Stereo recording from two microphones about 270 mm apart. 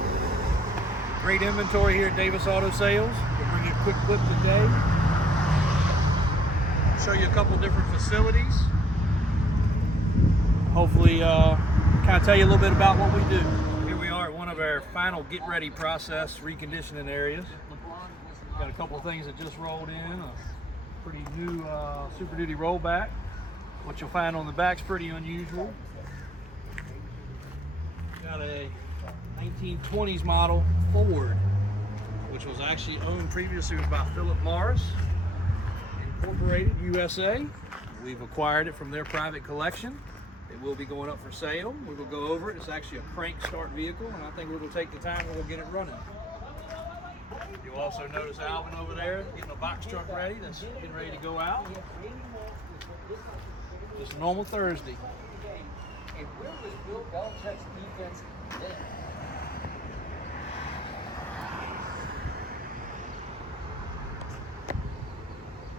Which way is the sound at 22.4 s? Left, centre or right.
Centre.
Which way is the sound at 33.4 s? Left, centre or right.
Centre.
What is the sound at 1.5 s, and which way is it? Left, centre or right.
Speech, centre.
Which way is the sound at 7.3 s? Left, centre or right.
Centre.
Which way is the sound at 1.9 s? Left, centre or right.
Right.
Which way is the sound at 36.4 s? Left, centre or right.
Left.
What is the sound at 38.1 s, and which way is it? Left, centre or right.
Speech, centre.